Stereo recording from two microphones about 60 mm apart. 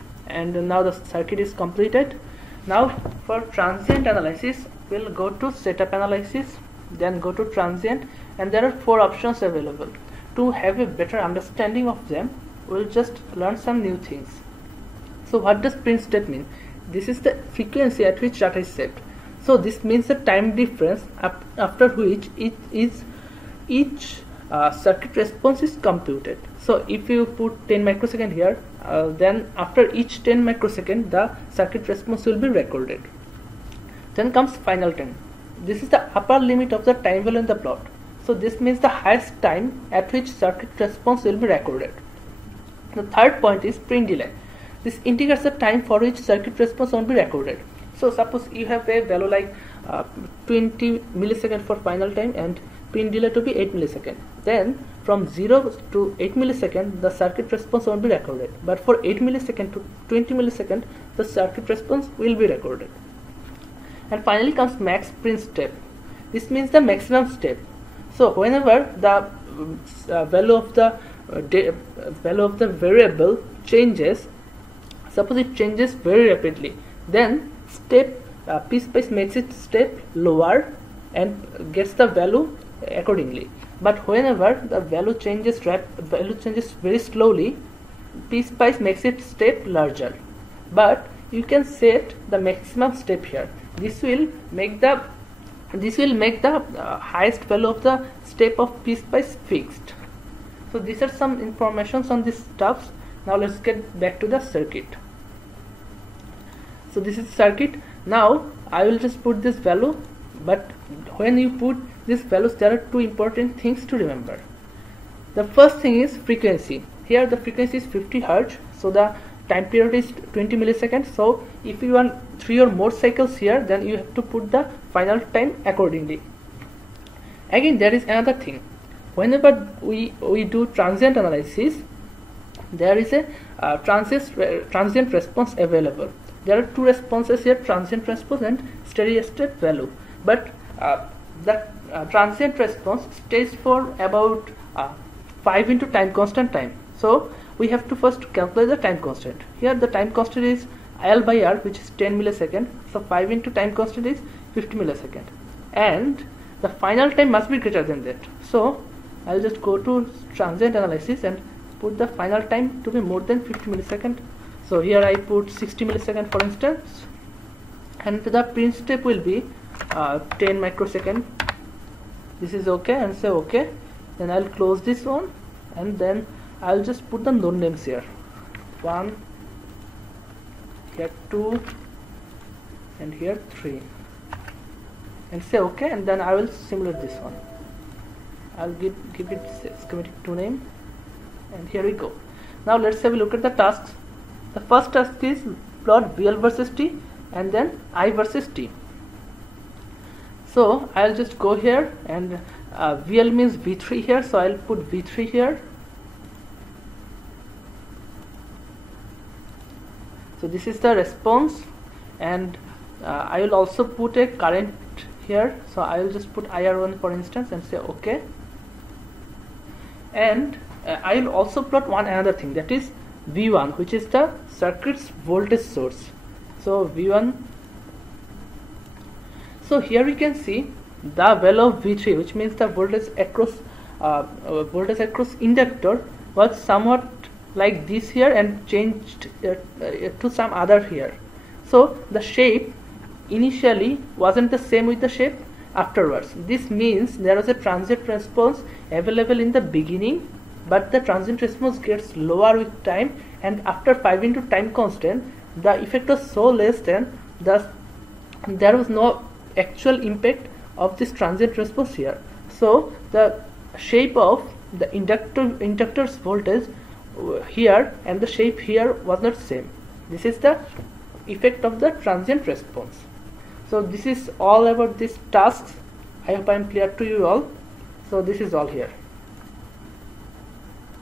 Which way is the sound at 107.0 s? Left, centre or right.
Centre.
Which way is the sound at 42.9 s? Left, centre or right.
Centre.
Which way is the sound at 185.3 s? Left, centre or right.
Centre.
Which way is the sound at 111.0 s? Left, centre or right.
Centre.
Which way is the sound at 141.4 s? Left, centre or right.
Centre.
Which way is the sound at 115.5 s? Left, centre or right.
Centre.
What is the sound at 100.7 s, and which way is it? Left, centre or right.
A woman's voice, centre.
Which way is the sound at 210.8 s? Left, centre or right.
Centre.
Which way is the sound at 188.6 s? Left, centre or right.
Centre.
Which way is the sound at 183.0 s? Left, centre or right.
Centre.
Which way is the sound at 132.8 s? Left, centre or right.
Centre.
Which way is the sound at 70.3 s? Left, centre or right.
Centre.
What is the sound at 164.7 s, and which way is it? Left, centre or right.
Speech, centre.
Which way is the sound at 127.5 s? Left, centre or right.
Centre.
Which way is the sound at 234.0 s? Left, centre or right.
Centre.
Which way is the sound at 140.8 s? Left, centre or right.
Centre.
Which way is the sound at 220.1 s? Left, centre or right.
Centre.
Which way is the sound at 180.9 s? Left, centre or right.
Centre.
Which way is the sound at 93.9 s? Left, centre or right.
Centre.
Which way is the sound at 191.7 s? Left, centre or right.
Centre.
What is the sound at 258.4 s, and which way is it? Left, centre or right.
A woman's voice, centre.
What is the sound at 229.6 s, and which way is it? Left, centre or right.
A woman's voice, centre.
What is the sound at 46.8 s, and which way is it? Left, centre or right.
A woman's voice, centre.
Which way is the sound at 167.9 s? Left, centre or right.
Centre.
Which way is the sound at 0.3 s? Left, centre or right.
Centre.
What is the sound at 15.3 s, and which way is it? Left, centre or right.
Speech, centre.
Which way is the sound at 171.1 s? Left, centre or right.
Centre.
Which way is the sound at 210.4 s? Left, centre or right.
Centre.